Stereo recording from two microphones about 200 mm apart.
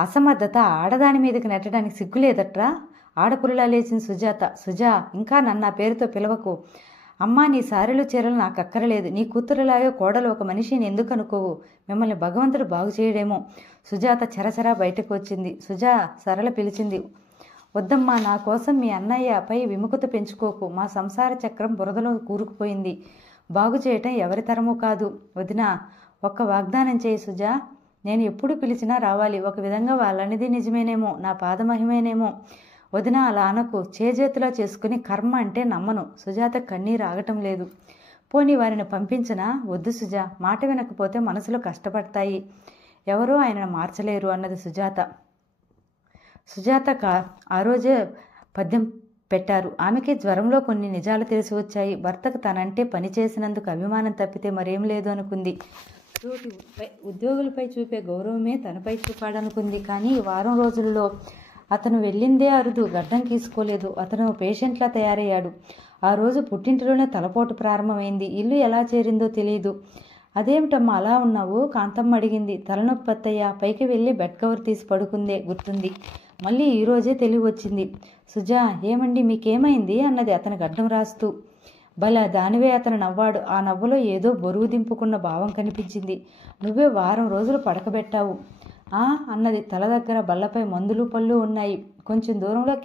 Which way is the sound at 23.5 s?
35° right (ahead or behind).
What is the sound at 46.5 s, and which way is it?
A woman's voice, 35° right (ahead or behind).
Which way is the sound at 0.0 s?
40° right (ahead or behind).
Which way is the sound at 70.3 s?
25° right (ahead or behind).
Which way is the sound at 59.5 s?
15° right (ahead or behind).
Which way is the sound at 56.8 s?
5° left (ahead or behind).